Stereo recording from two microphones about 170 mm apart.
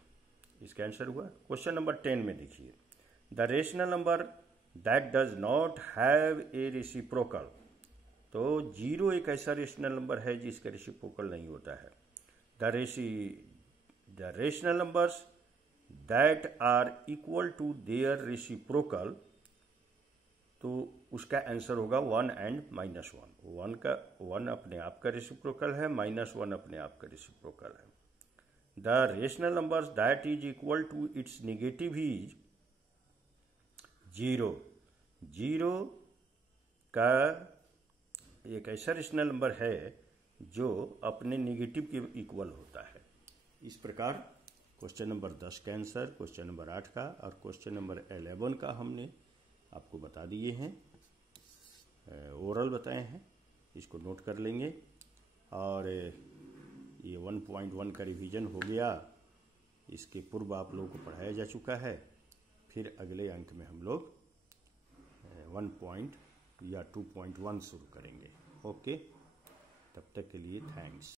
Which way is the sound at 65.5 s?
15° right (ahead or behind).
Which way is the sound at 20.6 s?
10° right (ahead or behind).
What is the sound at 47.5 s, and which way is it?
Speech, 15° right (ahead or behind).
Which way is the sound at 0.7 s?
10° right (ahead or behind).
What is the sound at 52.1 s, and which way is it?
Speech, 20° right (ahead or behind).